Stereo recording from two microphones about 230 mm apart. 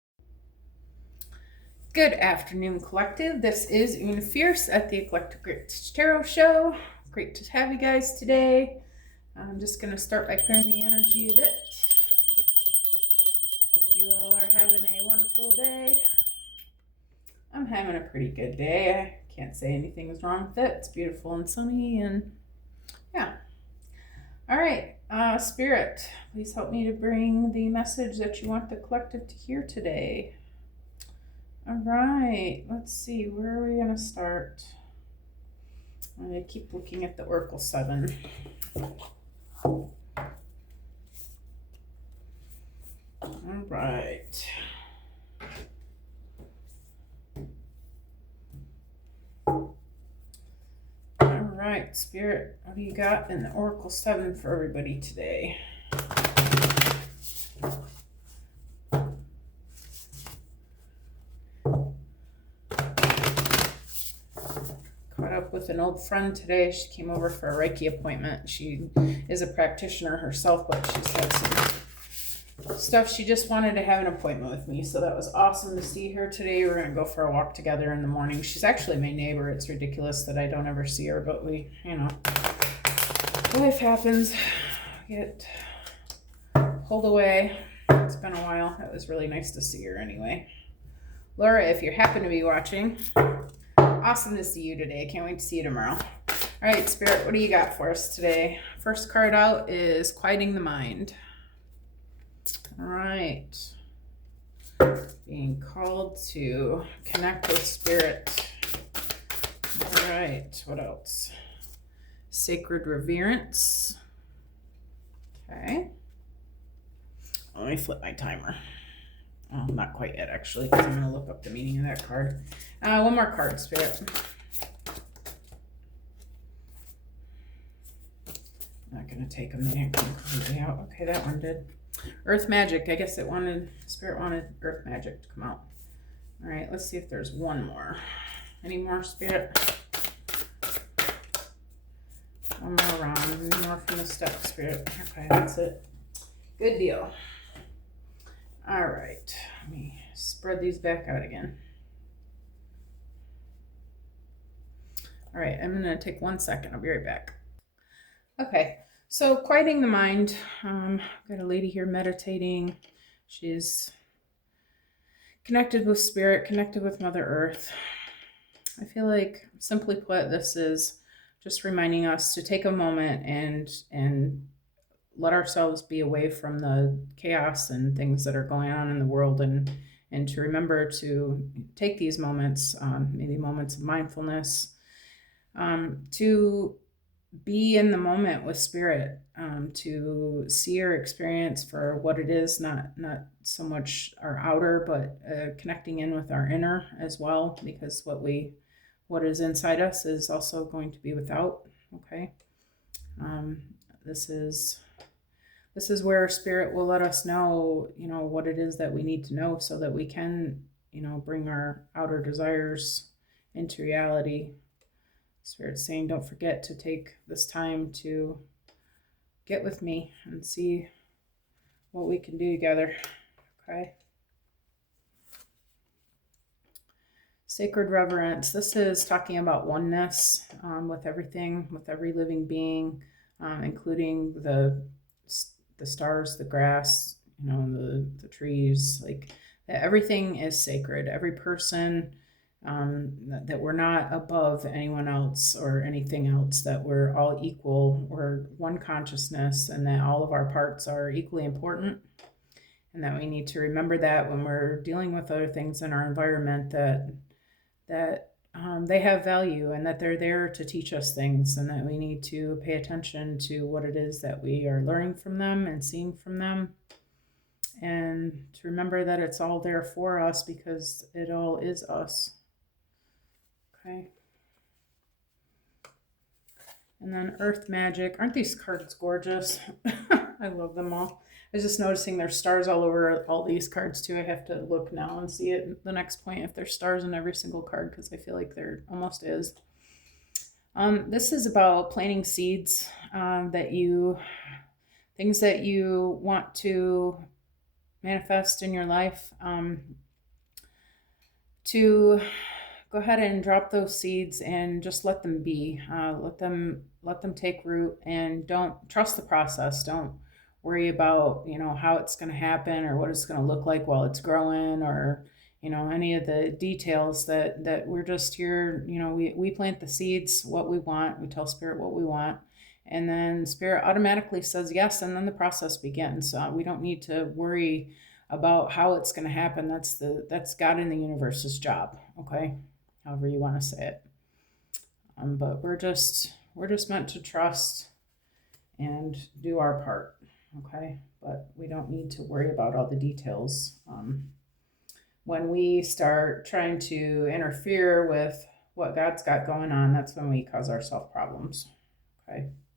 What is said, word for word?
Good afternoon, Collective. This is Una Fierce at the Eclectic Great Tarot Show. Great to have you guys today. I'm just going to start by clearing the energy a bit. Hope you all are having a wonderful day. I'm having a pretty good day. I can't say anything is wrong with it. It's beautiful and sunny, and yeah. All right, uh, Spirit, please help me to bring the message that you want the collective to hear today. All right, let's see, where are we going to start? I'm going to keep looking at the Oracle seven. All right. All right, Spirit, what do you got in the Oracle seven for everybody today? With an old friend today. She came over for a Reiki appointment. She is a practitioner herself, but she's had some stuff. She just wanted to have an appointment with me, so that was awesome to see her today. We're gonna go for a walk together in the morning. She's actually my neighbor. It's ridiculous that I don't ever see her, but we, you know, life happens. Get pulled away. It's been a while. It was really nice to see her anyway. Laura, if you happen to be watching, awesome to see you today. Can't wait to see you tomorrow. All right, Spirit, what do you got for us today? First card out is Quieting the Mind. All right. Being called to connect with Spirit. All right, what else? Sacred Reverence. Okay. Let me flip my timer. Oh, not quite yet, actually, because I'm going to look up the meaning of that card. Uh, one more card, Spirit. Not going to take a minute completely out. Okay, that one did. Earth Magic. I guess it wanted, Spirit wanted Earth Magic to come out. All right, let's see if there's one more. Any more, Spirit? One more round. Any more from the step, Spirit. Okay, that's it. Good deal. All right, let me spread these back out again. All right, I'm going to take one second. I'll be right back. Okay, so quieting the mind. Um, I've got a lady here meditating. She's connected with Spirit, connected with Mother Earth. I feel like, simply put, this is just reminding us to take a moment and and let ourselves be away from the chaos and things that are going on in the world, and and to remember to take these moments, um, maybe moments of mindfulness, um, to be in the moment with spirit, um, to see or experience for what it is, not not so much our outer, but uh, connecting in with our inner as well, because what we what is inside us is also going to be without. Okay, um, this is this is where spirit will let us know, you know, what it is that we need to know, so that we can, you know, bring our outer desires into reality. Spirit's saying, don't forget to take this time to get with me and see what we can do together. Okay. Sacred reverence. This is talking about oneness um, with everything, with every living being, um, including the the stars, the grass, you know, the the trees. Like that, everything is sacred. Every person. Um, that, that we're not above anyone else or anything else, that we're all equal, we're one consciousness, and that all of our parts are equally important, and that we need to remember that when we're dealing with other things in our environment, that that um, they have value, and that they're there to teach us things, and that we need to pay attention to what it is that we are learning from them and seeing from them. And to remember that it's all there for us, because it all is us. Okay. And then Earth Magic. Aren't these cards gorgeous? I love them all. I was just noticing there's stars all over all these cards too. I have to look now and see it at the next point if there's stars in every single card, because I feel like there almost is. Um, this is about planting seeds um, that you, things that you want to manifest in your life. Um, to go ahead and drop those seeds and just let them be. Uh, let them let them take root, and don't trust the process. Don't worry about, you know, how it's going to happen or what it's going to look like while it's growing, or, you know, any of the details. That that we're just here, you know, we, we plant the seeds, what we want. We tell Spirit what we want, and then Spirit automatically says yes, and then the process begins. Uh, we don't need to worry about how it's going to happen. That's the that's God in the universe's job. Okay. However you want to say it. Um, but we're just, we're just meant to trust and do our part. Okay. But we don't need to worry about all the details. Um, when we start trying to interfere with what God's got going on, that's when we cause ourselves problems. Okay.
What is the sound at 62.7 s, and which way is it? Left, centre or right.
Typewriter, centre.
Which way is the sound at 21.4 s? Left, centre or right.
Left.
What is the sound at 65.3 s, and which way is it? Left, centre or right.
Speech, left.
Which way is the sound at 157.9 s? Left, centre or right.
Left.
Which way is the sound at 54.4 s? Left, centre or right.
Left.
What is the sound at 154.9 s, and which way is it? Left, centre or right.
Speech, left.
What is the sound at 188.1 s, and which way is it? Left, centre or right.
Speech, left.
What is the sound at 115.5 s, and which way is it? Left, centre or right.
Speech, left.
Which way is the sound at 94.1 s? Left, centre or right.
Left.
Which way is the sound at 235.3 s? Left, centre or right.
Left.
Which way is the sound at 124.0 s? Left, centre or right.
Left.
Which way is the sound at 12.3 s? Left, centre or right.
Centre.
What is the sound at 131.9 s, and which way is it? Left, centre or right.
Speech, left.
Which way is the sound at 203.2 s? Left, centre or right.
Left.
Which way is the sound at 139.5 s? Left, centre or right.
Centre.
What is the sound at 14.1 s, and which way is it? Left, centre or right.
Speech, left.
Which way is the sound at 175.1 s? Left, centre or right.
Left.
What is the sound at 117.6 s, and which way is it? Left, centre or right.
Speech, left.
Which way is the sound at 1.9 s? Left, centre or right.
Left.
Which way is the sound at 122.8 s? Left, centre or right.
Left.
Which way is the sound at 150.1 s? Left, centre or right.
Left.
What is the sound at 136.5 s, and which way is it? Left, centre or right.
Speech, left.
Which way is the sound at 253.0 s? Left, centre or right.
Left.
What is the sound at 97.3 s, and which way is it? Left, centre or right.
A woman's voice, left.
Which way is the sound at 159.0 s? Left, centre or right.
Left.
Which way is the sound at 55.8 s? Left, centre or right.
Centre.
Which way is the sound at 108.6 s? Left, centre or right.
Left.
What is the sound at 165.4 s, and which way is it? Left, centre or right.
Speech, left.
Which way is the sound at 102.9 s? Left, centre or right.
Left.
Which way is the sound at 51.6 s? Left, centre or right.
Left.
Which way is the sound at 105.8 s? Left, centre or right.
Left.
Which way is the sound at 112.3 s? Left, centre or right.
Left.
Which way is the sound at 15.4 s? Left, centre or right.
Centre.